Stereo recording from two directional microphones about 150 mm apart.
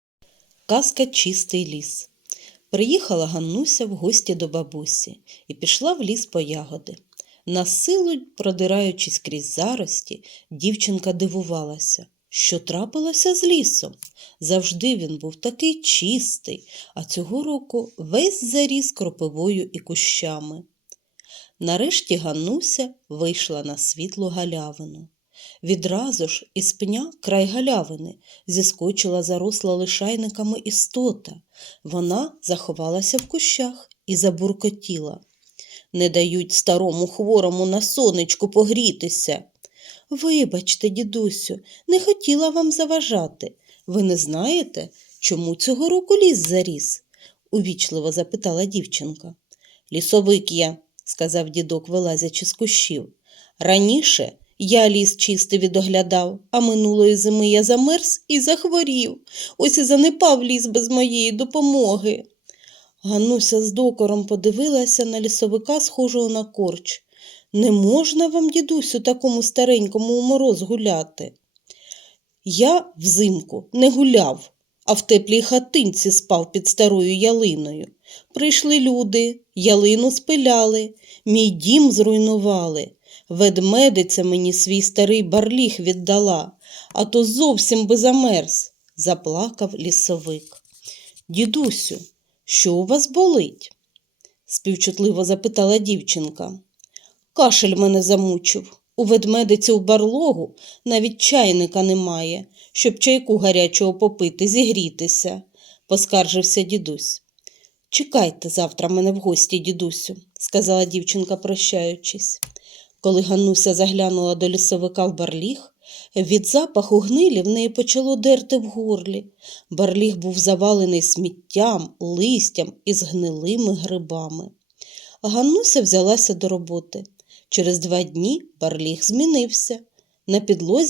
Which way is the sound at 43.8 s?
35° right (ahead or behind).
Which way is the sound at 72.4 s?
35° right (ahead or behind).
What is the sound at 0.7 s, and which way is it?
Speech, 35° right (ahead or behind).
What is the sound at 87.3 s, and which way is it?
Speech, 30° right (ahead or behind).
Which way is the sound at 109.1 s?
35° right (ahead or behind).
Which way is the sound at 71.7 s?
35° right (ahead or behind).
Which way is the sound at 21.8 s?
35° right (ahead or behind).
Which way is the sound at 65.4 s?
35° right (ahead or behind).